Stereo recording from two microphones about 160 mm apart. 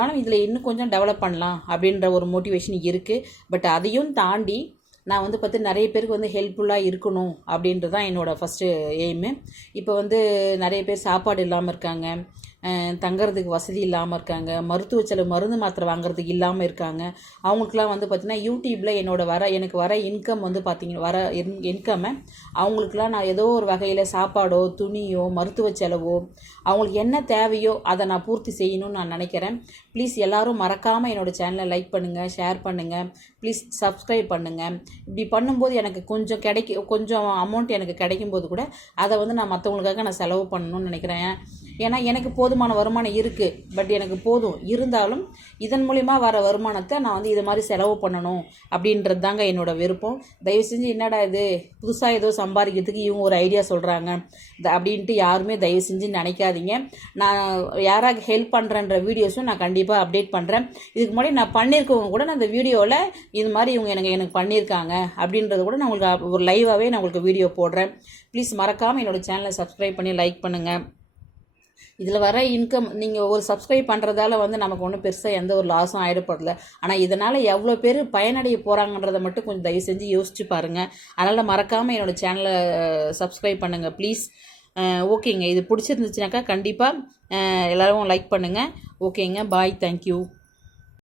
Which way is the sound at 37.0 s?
40° left (ahead or behind).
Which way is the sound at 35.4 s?
45° left (ahead or behind).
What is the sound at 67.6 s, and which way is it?
Speech, 45° left (ahead or behind).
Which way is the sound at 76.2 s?
40° left (ahead or behind).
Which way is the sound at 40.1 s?
20° left (ahead or behind).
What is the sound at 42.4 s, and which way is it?
Speech, 45° left (ahead or behind).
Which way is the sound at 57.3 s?
40° left (ahead or behind).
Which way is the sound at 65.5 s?
40° left (ahead or behind).